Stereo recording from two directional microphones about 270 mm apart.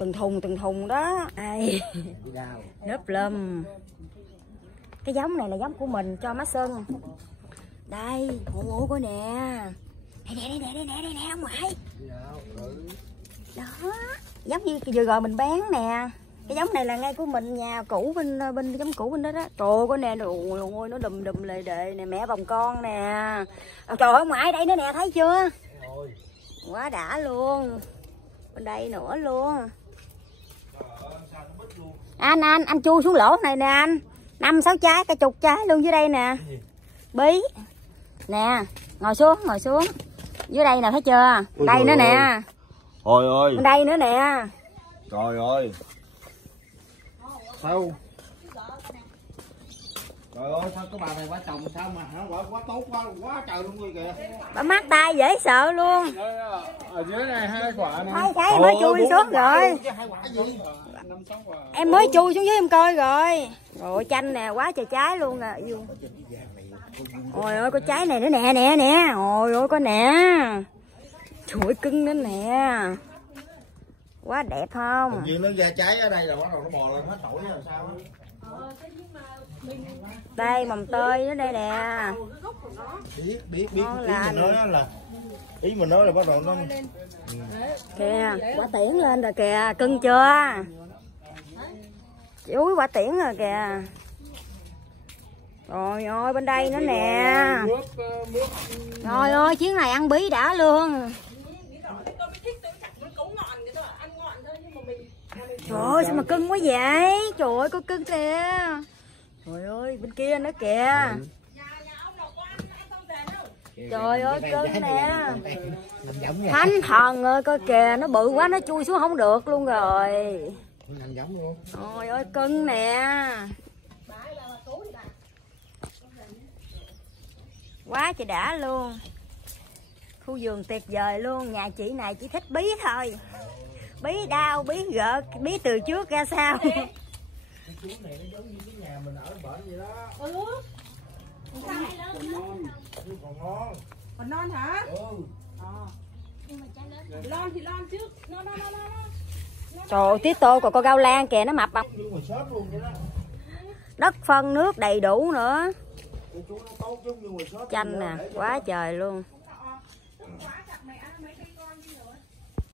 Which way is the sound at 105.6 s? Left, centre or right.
Centre.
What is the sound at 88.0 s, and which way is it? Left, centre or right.
A man's voice, centre.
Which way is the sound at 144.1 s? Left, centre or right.
Right.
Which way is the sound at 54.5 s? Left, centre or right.
Centre.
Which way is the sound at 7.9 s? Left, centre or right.
Centre.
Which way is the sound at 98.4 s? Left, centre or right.
Centre.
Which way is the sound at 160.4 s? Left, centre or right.
Right.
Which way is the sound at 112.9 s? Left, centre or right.
Left.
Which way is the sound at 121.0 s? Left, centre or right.
Left.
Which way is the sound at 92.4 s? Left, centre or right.
Centre.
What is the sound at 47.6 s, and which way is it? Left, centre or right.
Speech, right.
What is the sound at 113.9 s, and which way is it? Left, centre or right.
A woman's voice, centre.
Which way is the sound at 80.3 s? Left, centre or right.
Centre.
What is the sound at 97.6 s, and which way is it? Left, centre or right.
Speech, right.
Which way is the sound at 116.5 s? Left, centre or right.
Centre.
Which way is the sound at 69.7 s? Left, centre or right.
Centre.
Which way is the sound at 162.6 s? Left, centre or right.
Left.